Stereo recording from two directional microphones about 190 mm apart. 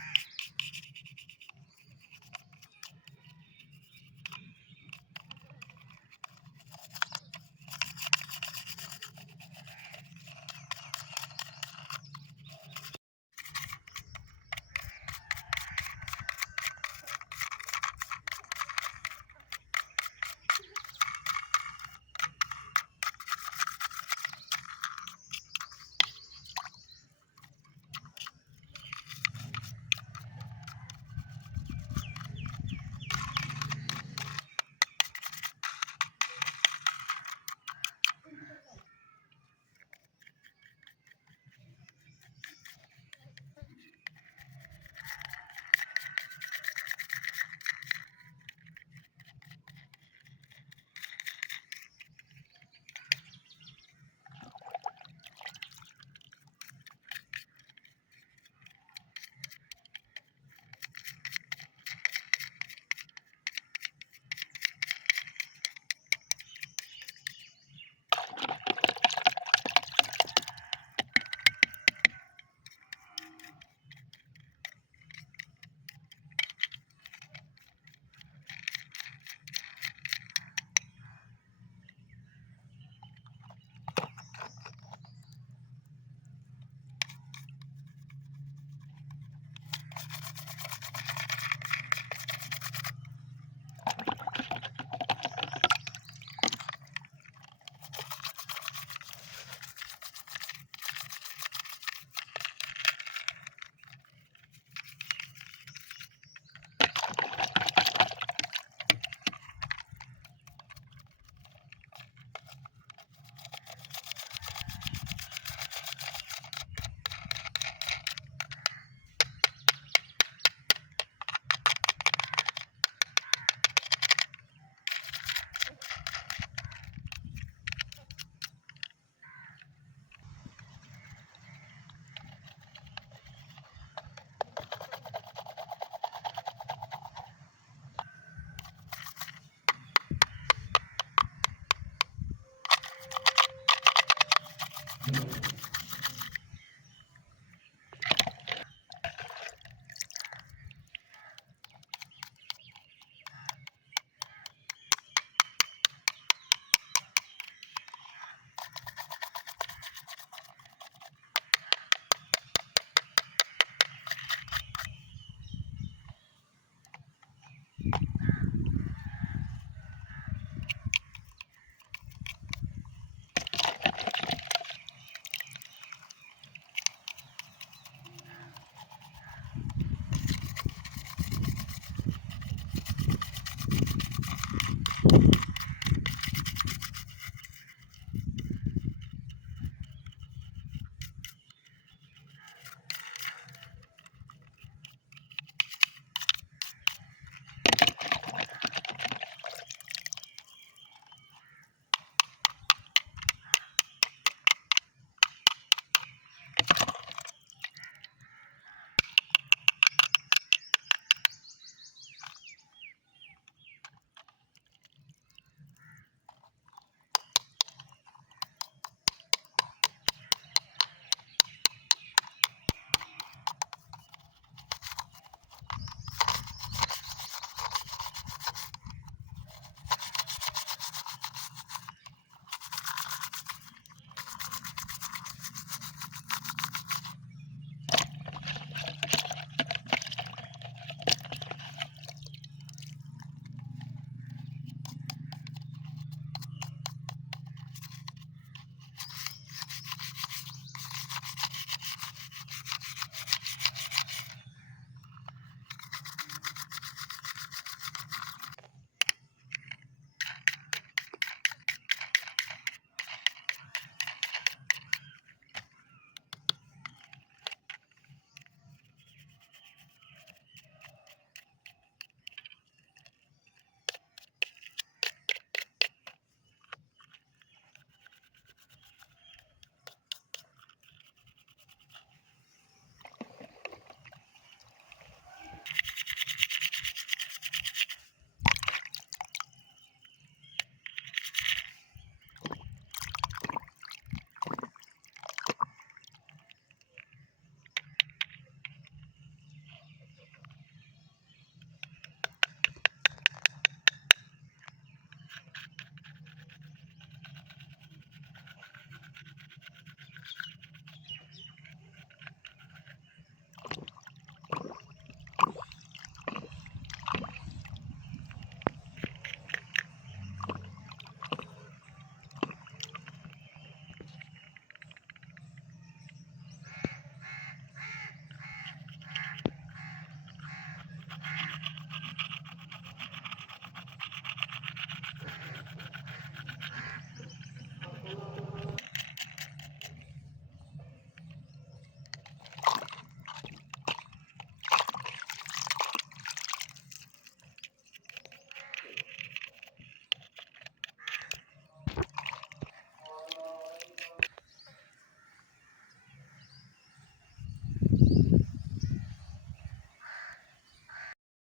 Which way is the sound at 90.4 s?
45° left (ahead or behind).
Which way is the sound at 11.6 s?
40° left (ahead or behind).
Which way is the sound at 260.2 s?
25° left (ahead or behind).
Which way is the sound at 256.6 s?
45° left (ahead or behind).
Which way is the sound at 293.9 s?
40° left (ahead or behind).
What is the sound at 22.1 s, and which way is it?
Camera, 35° left (ahead or behind).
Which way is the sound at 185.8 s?
45° left (ahead or behind).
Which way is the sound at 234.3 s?
45° left (ahead or behind).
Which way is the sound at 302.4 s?
10° right (ahead or behind).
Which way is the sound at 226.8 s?
45° left (ahead or behind).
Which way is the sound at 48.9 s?
40° left (ahead or behind).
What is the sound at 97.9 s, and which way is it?
Toothbrush, 45° left (ahead or behind).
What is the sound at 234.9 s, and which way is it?
Toothbrush, 50° left (ahead or behind).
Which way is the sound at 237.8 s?
35° left (ahead or behind).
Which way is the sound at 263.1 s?
20° left (ahead or behind).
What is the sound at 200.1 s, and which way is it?
Drip, 60° left (ahead or behind).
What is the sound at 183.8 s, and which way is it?
Rub, 45° left (ahead or behind).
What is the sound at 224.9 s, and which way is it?
Horse, 25° left (ahead or behind).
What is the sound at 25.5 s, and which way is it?
Chewing, 30° left (ahead or behind).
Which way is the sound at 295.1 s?
35° left (ahead or behind).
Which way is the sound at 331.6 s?
5° right (ahead or behind).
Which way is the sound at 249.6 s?
50° left (ahead or behind).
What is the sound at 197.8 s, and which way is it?
Pour, 45° left (ahead or behind).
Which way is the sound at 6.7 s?
25° left (ahead or behind).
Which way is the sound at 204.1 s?
35° left (ahead or behind).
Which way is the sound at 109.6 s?
60° left (ahead or behind).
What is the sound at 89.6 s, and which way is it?
Scissors, 45° left (ahead or behind).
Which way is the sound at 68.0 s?
30° left (ahead or behind).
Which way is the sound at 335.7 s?
5° right (ahead or behind).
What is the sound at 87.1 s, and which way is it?
Chewing, 40° left (ahead or behind).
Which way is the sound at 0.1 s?
45° left (ahead or behind).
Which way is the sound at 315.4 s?
30° left (ahead or behind).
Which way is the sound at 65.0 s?
45° left (ahead or behind).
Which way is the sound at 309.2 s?
Centre (ahead or behind).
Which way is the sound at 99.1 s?
45° left (ahead or behind).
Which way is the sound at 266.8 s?
25° left (ahead or behind).